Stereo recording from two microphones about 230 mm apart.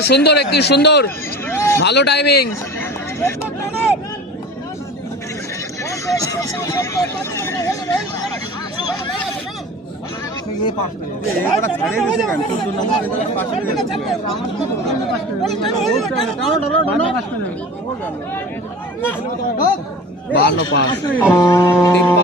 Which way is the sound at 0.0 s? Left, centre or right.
Left.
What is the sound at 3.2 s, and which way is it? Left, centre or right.
Speech, centre.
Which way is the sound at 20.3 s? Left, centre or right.
Left.